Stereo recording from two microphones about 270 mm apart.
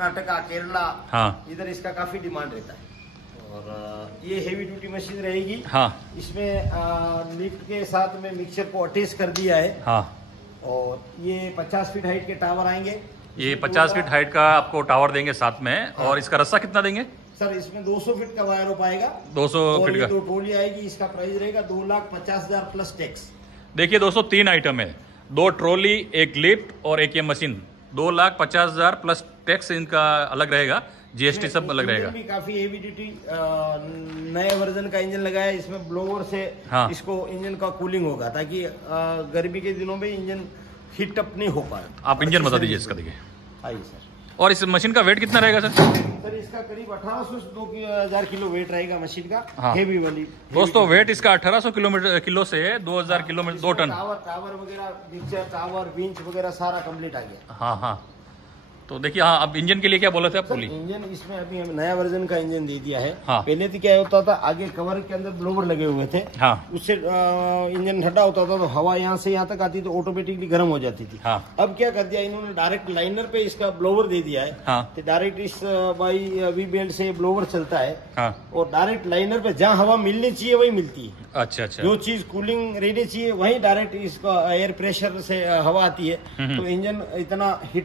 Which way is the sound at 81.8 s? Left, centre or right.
Right.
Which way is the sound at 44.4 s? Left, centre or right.
Centre.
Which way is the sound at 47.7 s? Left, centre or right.
Right.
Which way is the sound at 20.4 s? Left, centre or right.
Left.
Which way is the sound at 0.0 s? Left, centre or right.
Centre.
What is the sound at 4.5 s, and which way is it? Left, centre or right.
A man's voice, centre.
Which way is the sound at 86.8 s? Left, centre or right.
Centre.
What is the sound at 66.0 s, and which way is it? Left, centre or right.
A man's voice, right.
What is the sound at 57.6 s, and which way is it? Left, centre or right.
A man's voice, centre.